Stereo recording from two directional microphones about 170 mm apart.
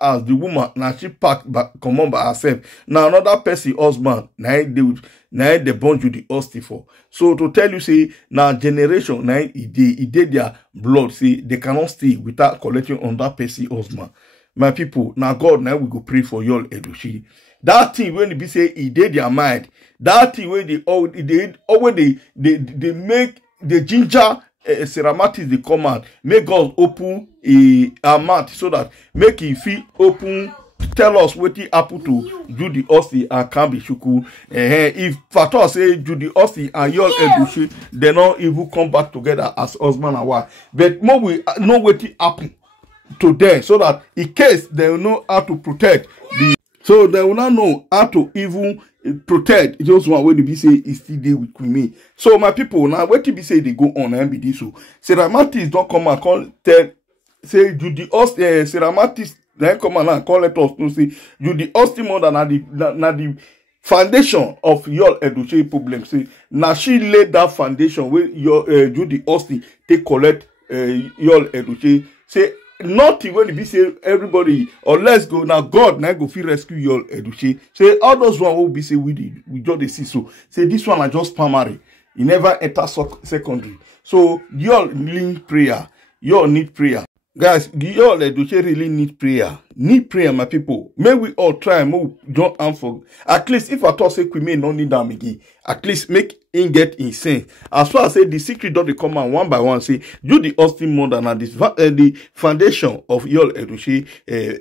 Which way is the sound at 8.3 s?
Centre (ahead or behind).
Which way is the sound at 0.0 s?
5° right (ahead or behind).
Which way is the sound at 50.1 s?
15° left (ahead or behind).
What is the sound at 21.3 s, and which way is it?
Speech, centre (ahead or behind).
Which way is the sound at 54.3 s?
5° left (ahead or behind).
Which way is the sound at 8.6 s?
Centre (ahead or behind).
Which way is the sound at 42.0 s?
5° right (ahead or behind).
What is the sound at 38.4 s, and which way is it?
Speech, centre (ahead or behind).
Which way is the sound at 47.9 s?
Centre (ahead or behind).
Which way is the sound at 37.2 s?
15° left (ahead or behind).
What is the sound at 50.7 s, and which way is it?
Speech, 5° right (ahead or behind).